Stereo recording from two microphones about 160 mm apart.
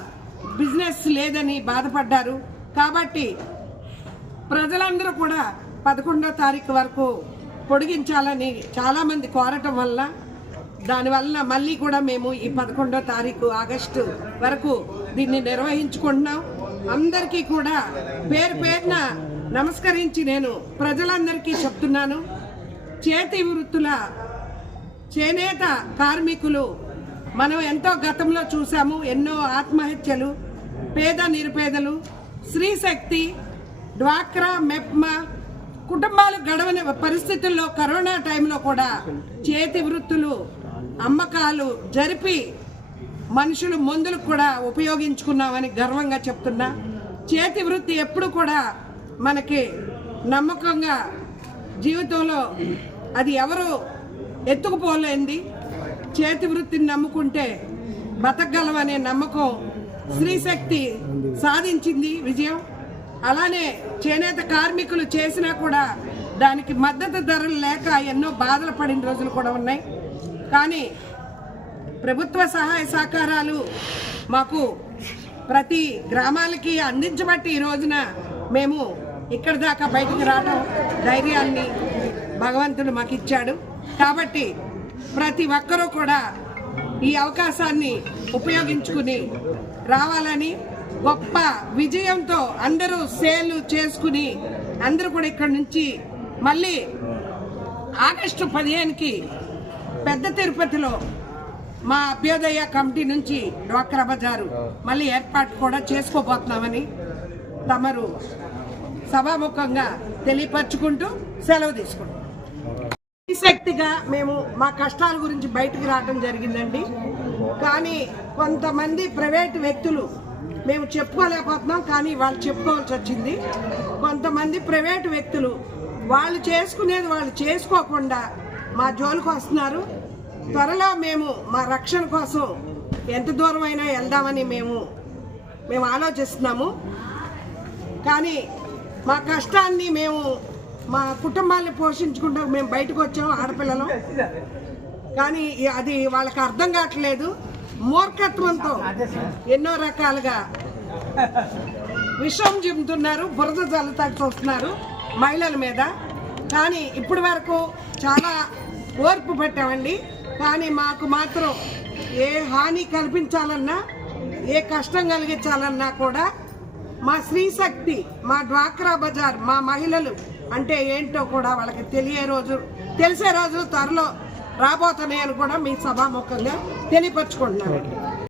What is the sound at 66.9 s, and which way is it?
A woman's voice, 5° left (ahead or behind).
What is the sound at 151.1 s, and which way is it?
Speech, 20° right (ahead or behind).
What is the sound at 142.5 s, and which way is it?
A man's voice, centre (ahead or behind).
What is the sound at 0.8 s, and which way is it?
A woman's voice, 10° left (ahead or behind).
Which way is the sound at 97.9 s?
5° left (ahead or behind).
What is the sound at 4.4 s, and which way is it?
A woman's voice, 5° left (ahead or behind).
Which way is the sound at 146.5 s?
35° left (ahead or behind).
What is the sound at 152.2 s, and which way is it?
A man's voice, centre (ahead or behind).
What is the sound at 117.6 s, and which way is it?
A woman's voice, 5° left (ahead or behind).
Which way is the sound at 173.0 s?
5° left (ahead or behind).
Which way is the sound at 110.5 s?
5° left (ahead or behind).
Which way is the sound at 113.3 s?
Centre (ahead or behind).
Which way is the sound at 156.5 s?
Centre (ahead or behind).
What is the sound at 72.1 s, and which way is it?
A woman's voice, 5° left (ahead or behind).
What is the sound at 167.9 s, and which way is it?
A man's voice, 5° left (ahead or behind).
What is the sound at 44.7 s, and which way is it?
A woman's voice, 5° left (ahead or behind).